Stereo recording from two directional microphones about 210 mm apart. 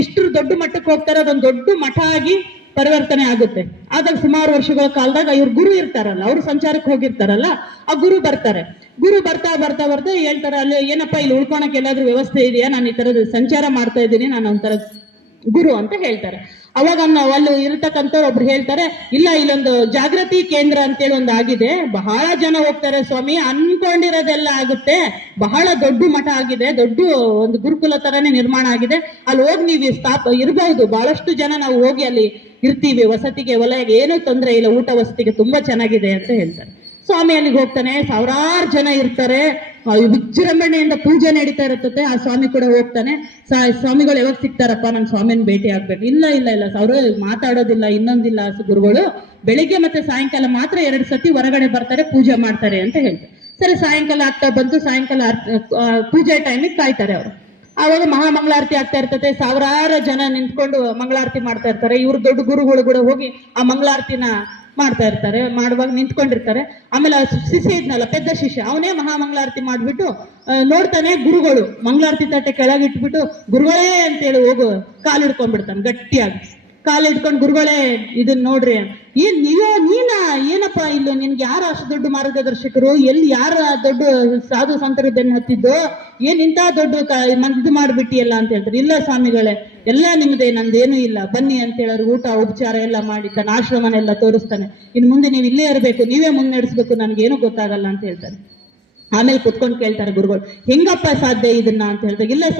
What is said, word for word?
ಇಷ್ಟು ದೊಡ್ಡ ಮಟ್ಟಕ್ಕೆ ಹೋಗ್ತಾರೆ, ಅದೊಂದು ದೊಡ್ಡ ಮಠ ಆಗಿ ಪರಿವರ್ತನೆ ಆಗುತ್ತೆ. ಆದಾಗ ಸುಮಾರು ವರ್ಷಗಳ ಕಾಲದಾಗ ಇವ್ರ ಗುರು ಇರ್ತಾರಲ್ಲ, ಅವ್ರು ಸಂಚಾರಕ್ಕೆ ಹೋಗಿರ್ತಾರಲ್ಲ, ಆ ಗುರು ಬರ್ತಾರೆ. ಗುರು ಬರ್ತಾ ಬರ್ತಾ ಬರ್ತಾ ಹೇಳ್ತಾರೆ, ಅಲ್ಲಿ ಏನಪ್ಪಾ ಇಲ್ಲಿ ಉಳ್ಕೊಳಕ್ಕೆ ಎಲ್ಲಾದ್ರೂ ವ್ಯವಸ್ಥೆ ಇದೆಯಾ, ನಾನು ಈ ತರದ ಸಂಚಾರ ಮಾಡ್ತಾ ಇದ್ದೀನಿ, ನಾನು ಒಂಥರ ಗುರು ಅಂತ ಹೇಳ್ತಾರೆ. ಅವಾಗ ಅಲ್ಲಿ ಇರತಕ್ಕಂಥವ್ರು ಒಬ್ರು ಹೇಳ್ತಾರೆ, ಇಲ್ಲ ಇಲ್ಲೊಂದು ಜಾಗೃತಿ ಕೇಂದ್ರ ಅಂತೇಳಿ ಒಂದು ಆಗಿದೆ, ಬಹಳ ಜನ ಹೋಗ್ತಾರೆ ಸ್ವಾಮಿ, ಅನ್ಕೊಂಡಿರೋದೆಲ್ಲ ಆಗುತ್ತೆ, ಬಹಳ ದೊಡ್ಡ ಮಠ ಆಗಿದೆ, ದೊಡ್ಡ ಒಂದು ಗುರುಕುಲ ತರನೇ ನಿರ್ಮಾಣ ಆಗಿದೆ, ಅಲ್ಲಿ ಹೋಗಿ ನೀವು ಸ್ಥಾಪ ಇರಬಹುದು, ಬಹಳಷ್ಟು ಜನ ನಾವು ಹೋಗಿ ಅಲ್ಲಿ ಇರ್ತೀವಿ, ವಸತಿಗೆ ವಲಯಗೆ ಏನೂ ತೊಂದರೆ ಇಲ್ಲ, ಊಟ ವಸತಿಗೆ ತುಂಬಾ ಚೆನ್ನಾಗಿದೆ ಅಂತ ಹೇಳ್ತಾರೆ. ಸ್ವಾಮಿ ಅಲ್ಲಿಗೆ ಹೋಗ್ತಾನೆ, ಸಾವಿರಾರು ಜನ ಇರ್ತಾರೆ, ವಿಜೃಂಭಣೆಯಿಂದ ಪೂಜೆ ನಡೀತಾ ಇರುತ್ತೆ. ಆ ಸ್ವಾಮಿ ಕೂಡ ಹೋಗ್ತಾನೆ, ಸ್ವಾಮಿಗಳು ಯಾವಾಗ ಸಿಗ್ತಾರಪ್ಪ, ನನ್ನ ಸ್ವಾಮಿನ ಭೇಟಿ ಆಗ್ಬೇಕು. ಇಲ್ಲ ಇಲ್ಲ ಇಲ್ಲ ಅವರು ಮಾತಾಡೋದಿಲ್ಲ, ಇನ್ನೊಂದಿಲ್ಲ, ಗುರುಗಳು ಬೆಳಿಗ್ಗೆ ಮತ್ತೆ ಸಾಯಂಕಾಲ ಮಾತ್ರ ಎರಡು ಸತಿ ಹೊರಗಡೆ ಬರ್ತಾರೆ, ಪೂಜೆ ಮಾಡ್ತಾರೆ ಅಂತ ಹೇಳ್ತಾರೆ. ಸರಿ, ಸಾಯಂಕಾಲ ಆಗ್ತಾ ಬಂತು, ಸಾಯಂಕಾಲ ಪೂಜೆ ಟೈಮಿಗೆ ಕಾಯ್ತಾರೆ ಅವರು. ಆವಾಗ ಮಹಾ ಮಂಗಳಾರತಿ ಆಗ್ತಾ ಇರ್ತದೆ, ಸಾವಿರಾರು ಜನ ನಿಂತ್ಕೊಂಡು ಮಂಗಳಾರತಿ ಮಾಡ್ತಾ ಇರ್ತಾರೆ. ಇವ್ರು ದೊಡ್ಡ ಗುರುಗಳು ಕೂಡ ಹೋಗಿ ಆ ಮಂಗಳಾರತಿನ ಮಾಡ್ತಾ ಇರ್ತಾರೆ, ಮಾಡುವಾಗ ನಿಂತ್ಕೊಂಡಿರ್ತಾರೆ. ಆಮೇಲೆ ಶಿಷ್ಯ ಇದ್ನಲ್ಲ, ಪೆದ್ದ ಶಿಷ್ಯ, ಅವನೇ ಮಹಾಮಂಗಳಾರತಿ ಮಾಡ್ಬಿಟ್ಟು ನೋಡ್ತಾನೆ, ಗುರುಗಳು ಮಂಗಳಾರತಿ ತಟ್ಟೆ ಕೆಳಗೆ ಇಟ್ಬಿಟ್ಟು ಗುರುಗಳೇ ಅಂತೇಳಿ ಹೋಗು ಕಾಲು ಹಿಡ್ಕೊಂಡ್ಬಿಡ್ತಾನೆ, ಗಟ್ಟಿಯಾಗಿ ಕಾಲು ಹಿಡ್ಕೊಂಡು, ಗುರುಗಳೇ ಇದನ್ನ ನೋಡ್ರಿ, ಏನ್ ನೀವೋ ನೀನ ಏನಪ್ಪಾ ಇಲ್ಲೋ, ನಿನ್ಗೆ ಯಾರು ಅಷ್ಟು ದೊಡ್ಡ ಮಾರ್ಗದರ್ಶಕರು, ಎಲ್ಲಿ ಯಾರ ದೊಡ್ಡ ಸಾಧು ಸಂತರದನ್ನ ಹತ್ತಿದ್ದು, ಏನ್ ಇಂಥ ದೊಡ್ಡ ಇದು ಮಾಡ್ಬಿಟ್ಟಿಯಲ್ಲ ಅಂತ ಹೇಳ್ತಾರೆ. ಇಲ್ಲ ಸ್ವಾಮಿಗಳೇ, ಎಲ್ಲ ನಿಮ್ದೇ, ನಂದೇನು ಇಲ್ಲ, ಬನ್ನಿ ಅಂತ ಹೇಳೋರು. ಊಟ ಉಪಚಾರ ಎಲ್ಲ ಮಾಡಿ ತನ್ನ ಆಶ್ರಮನೆಲ್ಲ ತೋರಿಸ್ತಾನೆ. ಇನ್ನು ಮುಂದೆ ನೀವು ಇಲ್ಲೇ ಇರಬೇಕು, ನೀವೇ ಮುನ್ನಡೆಸ್ಬೇಕು, ನನ್ಗೇನು ಗೊತ್ತಾಗಲ್ಲ ಅಂತ ಹೇಳ್ತಾರೆ. ಆಮೇಲೆ ಕುತ್ಕೊಂಡು ಕೇಳ್ತಾರೆ ಗುರುಗಳು, ಹೆಂಗಪ್ಪ ಸಾಧ್ಯ ಇದನ್ನ ಅಂತ ಹೇಳಿದಾಗ, ಇಲ್ಲ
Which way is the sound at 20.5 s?
30° right (ahead or behind).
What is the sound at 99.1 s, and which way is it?
A man's voice, 30° right (ahead or behind).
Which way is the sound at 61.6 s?
30° right (ahead or behind).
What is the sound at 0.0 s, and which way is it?
A man's voice, 30° right (ahead or behind).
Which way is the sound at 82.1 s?
30° right (ahead or behind).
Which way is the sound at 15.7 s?
50° right (ahead or behind).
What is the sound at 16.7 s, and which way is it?
A man's voice, 30° right (ahead or behind).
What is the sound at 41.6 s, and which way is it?
A man's voice, 40° right (ahead or behind).